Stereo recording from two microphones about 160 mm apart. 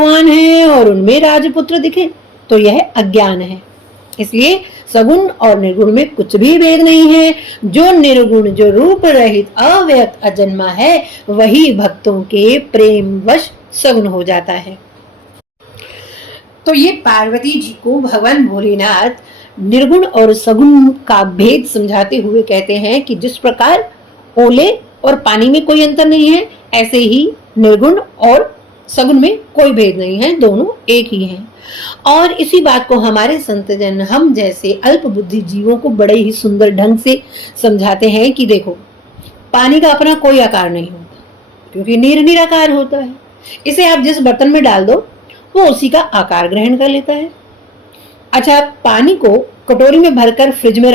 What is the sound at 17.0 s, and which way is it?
A woman's voice, 70° left (ahead or behind).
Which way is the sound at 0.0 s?
40° left (ahead or behind).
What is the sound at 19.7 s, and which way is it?
A woman's voice, 45° left (ahead or behind).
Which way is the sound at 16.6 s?
55° left (ahead or behind).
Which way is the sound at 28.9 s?
45° left (ahead or behind).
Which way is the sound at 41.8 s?
45° left (ahead or behind).